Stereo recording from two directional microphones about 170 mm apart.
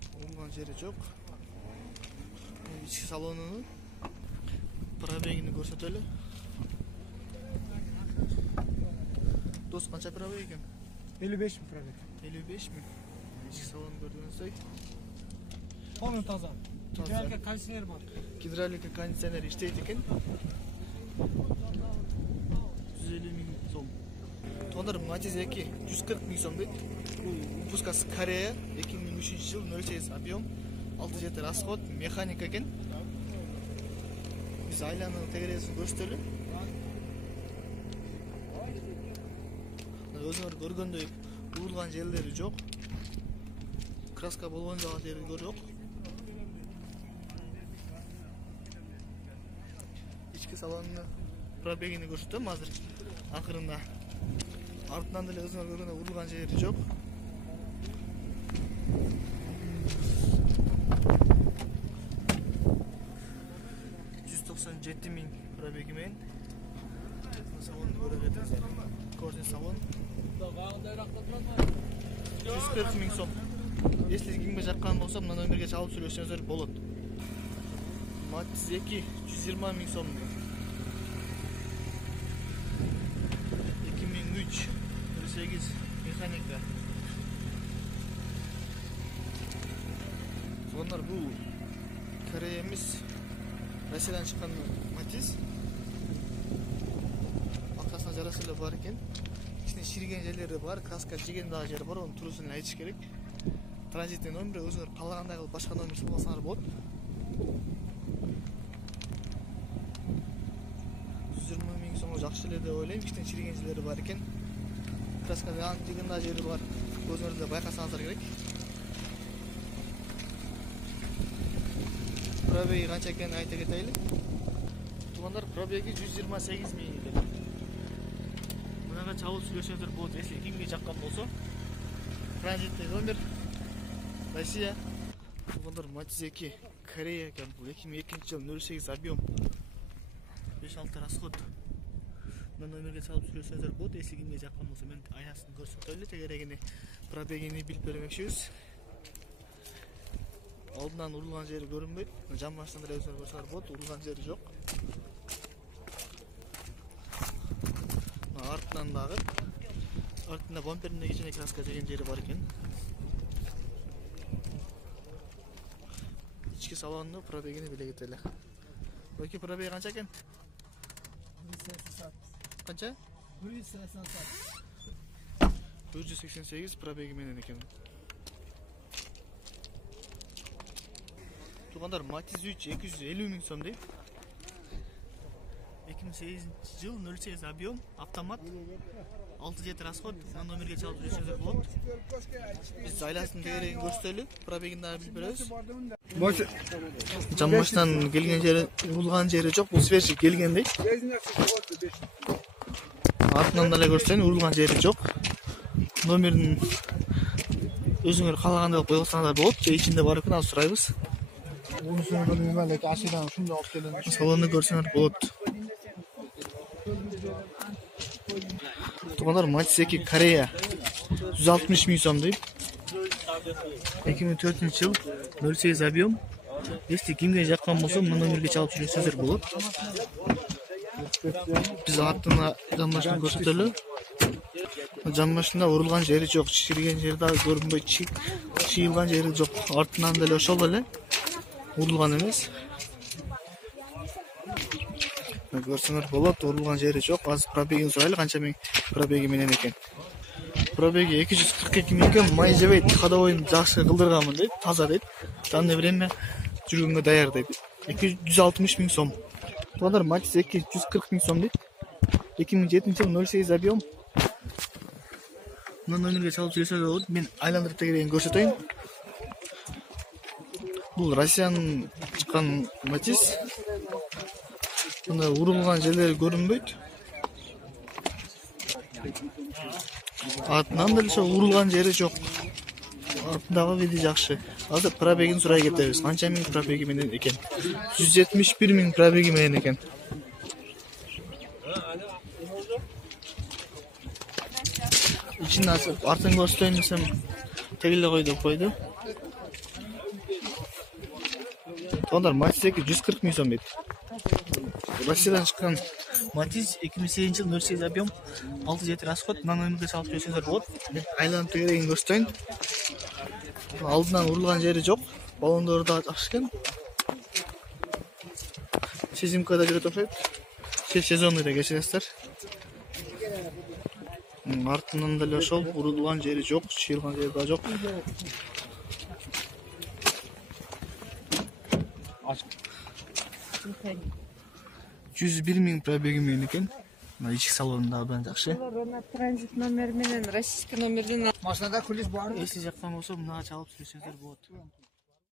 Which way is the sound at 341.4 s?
25° right (ahead or behind).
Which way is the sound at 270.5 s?
5° right (ahead or behind).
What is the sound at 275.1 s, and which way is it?
Speech, centre (ahead or behind).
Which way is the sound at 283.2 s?
5° right (ahead or behind).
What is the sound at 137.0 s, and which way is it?
Speech, 5° right (ahead or behind).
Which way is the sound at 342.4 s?
5° left (ahead or behind).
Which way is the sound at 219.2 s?
Centre (ahead or behind).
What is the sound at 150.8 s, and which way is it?
A man's voice, centre (ahead or behind).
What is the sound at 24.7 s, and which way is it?
Speech, centre (ahead or behind).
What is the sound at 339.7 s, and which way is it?
Speech, 10° right (ahead or behind).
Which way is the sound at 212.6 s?
45° right (ahead or behind).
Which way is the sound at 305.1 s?
5° right (ahead or behind).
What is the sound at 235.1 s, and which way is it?
Speech, centre (ahead or behind).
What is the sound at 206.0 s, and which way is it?
Speech, 5° right (ahead or behind).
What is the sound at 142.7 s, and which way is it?
A man's voice, centre (ahead or behind).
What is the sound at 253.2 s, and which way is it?
Speech, 10° right (ahead or behind).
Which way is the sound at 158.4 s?
Centre (ahead or behind).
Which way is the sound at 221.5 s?
5° right (ahead or behind).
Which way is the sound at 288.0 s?
10° right (ahead or behind).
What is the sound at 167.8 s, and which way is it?
Speech, 20° right (ahead or behind).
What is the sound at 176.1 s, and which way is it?
Speech, 10° right (ahead or behind).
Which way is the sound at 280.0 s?
Centre (ahead or behind).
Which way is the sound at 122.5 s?
Centre (ahead or behind).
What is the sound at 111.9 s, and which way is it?
Speech, centre (ahead or behind).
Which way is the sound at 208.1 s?
5° right (ahead or behind).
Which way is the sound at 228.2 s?
10° right (ahead or behind).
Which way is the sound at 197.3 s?
5° right (ahead or behind).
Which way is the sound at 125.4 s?
10° right (ahead or behind).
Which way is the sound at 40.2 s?
Centre (ahead or behind).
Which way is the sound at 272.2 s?
Centre (ahead or behind).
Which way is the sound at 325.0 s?
Centre (ahead or behind).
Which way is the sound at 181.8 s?
5° right (ahead or behind).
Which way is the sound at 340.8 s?
40° right (ahead or behind).